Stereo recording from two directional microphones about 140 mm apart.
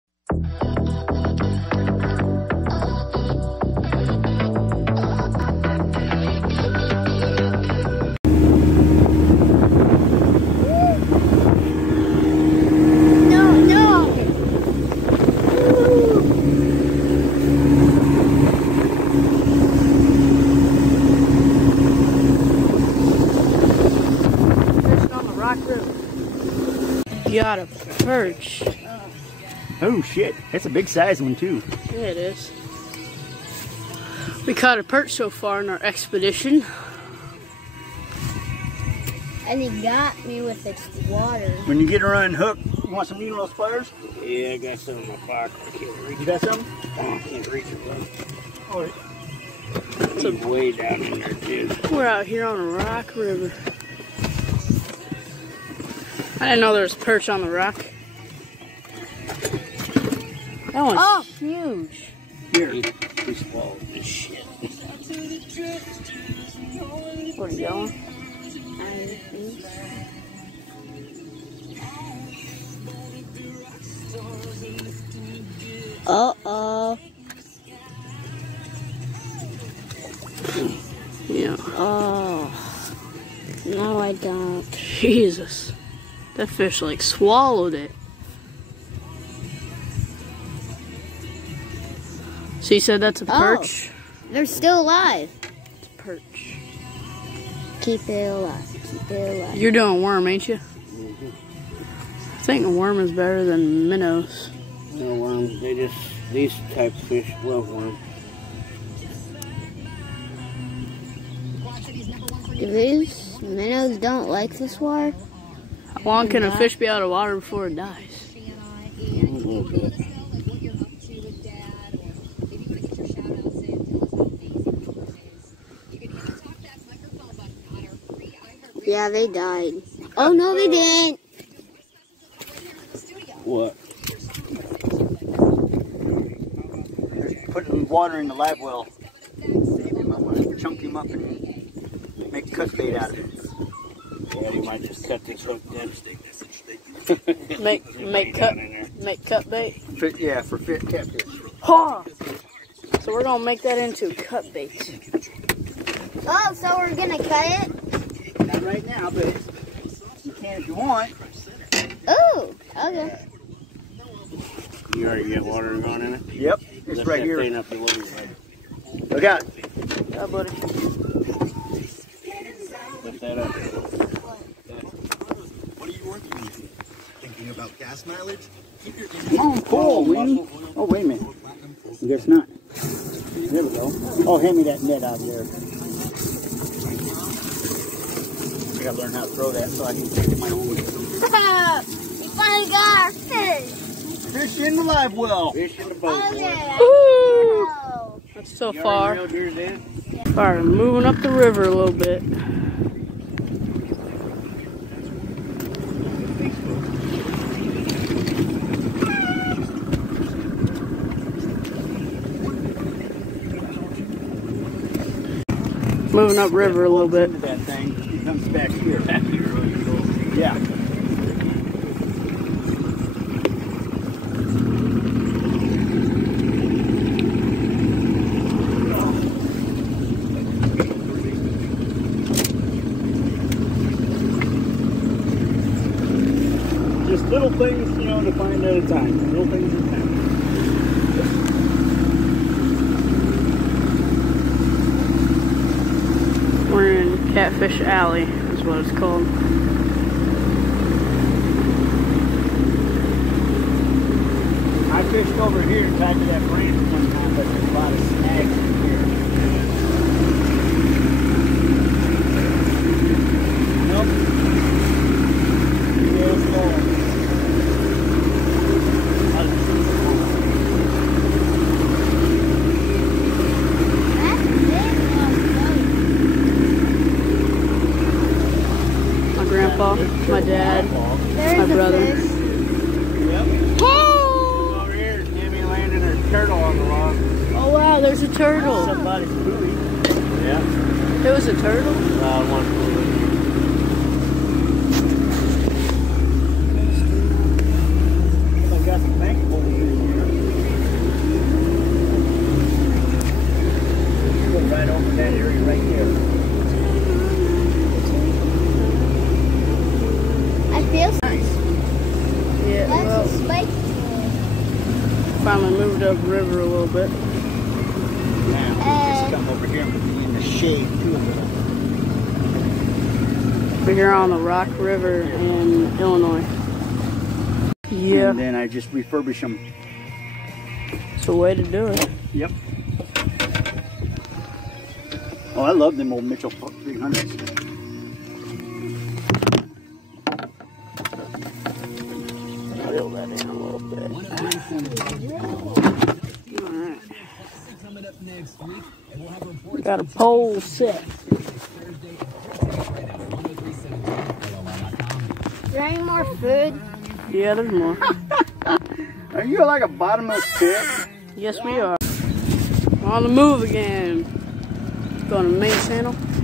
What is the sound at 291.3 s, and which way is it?
Speech, 10° right (ahead or behind).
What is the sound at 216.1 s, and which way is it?
Speech, 15° left (ahead or behind).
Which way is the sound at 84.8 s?
Centre (ahead or behind).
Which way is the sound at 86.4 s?
10° left (ahead or behind).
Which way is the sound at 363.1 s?
Centre (ahead or behind).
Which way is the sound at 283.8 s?
30° left (ahead or behind).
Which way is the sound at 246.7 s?
20° right (ahead or behind).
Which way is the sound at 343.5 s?
20° right (ahead or behind).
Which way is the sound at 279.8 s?
Centre (ahead or behind).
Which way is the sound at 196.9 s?
5° left (ahead or behind).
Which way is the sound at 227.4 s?
20° left (ahead or behind).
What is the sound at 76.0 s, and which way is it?
Music, 45° left (ahead or behind).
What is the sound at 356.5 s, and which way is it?
Speech, 15° right (ahead or behind).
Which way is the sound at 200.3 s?
Centre (ahead or behind).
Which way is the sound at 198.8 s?
Centre (ahead or behind).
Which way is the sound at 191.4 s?
35° left (ahead or behind).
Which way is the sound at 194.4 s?
25° right (ahead or behind).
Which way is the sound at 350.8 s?
35° left (ahead or behind).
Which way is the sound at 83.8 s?
30° left (ahead or behind).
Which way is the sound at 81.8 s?
55° left (ahead or behind).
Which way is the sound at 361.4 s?
10° right (ahead or behind).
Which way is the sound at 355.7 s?
30° right (ahead or behind).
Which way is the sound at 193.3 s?
15° left (ahead or behind).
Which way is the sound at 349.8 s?
20° left (ahead or behind).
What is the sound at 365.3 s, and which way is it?
Speech, 10° left (ahead or behind).